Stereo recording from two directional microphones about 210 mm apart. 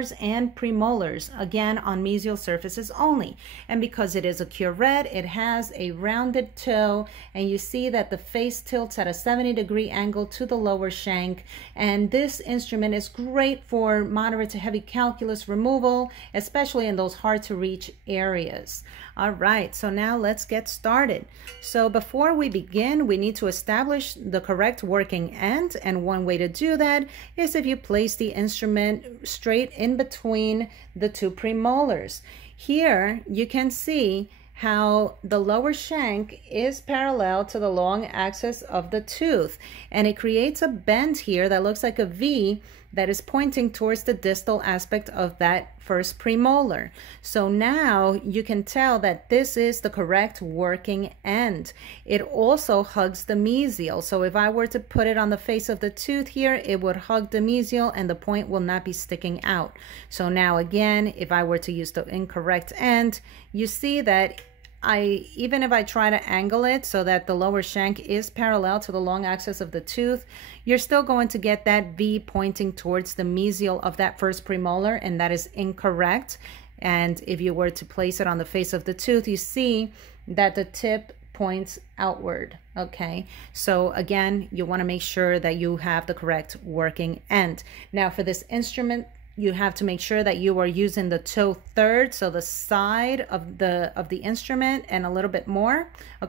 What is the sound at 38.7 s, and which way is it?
Speech, 15° right (ahead or behind).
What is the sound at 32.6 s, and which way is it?
Speech, 30° right (ahead or behind).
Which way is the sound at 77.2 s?
35° right (ahead or behind).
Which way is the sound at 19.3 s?
35° right (ahead or behind).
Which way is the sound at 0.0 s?
15° right (ahead or behind).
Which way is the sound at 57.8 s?
35° right (ahead or behind).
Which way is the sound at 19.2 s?
35° right (ahead or behind).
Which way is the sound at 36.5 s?
Centre (ahead or behind).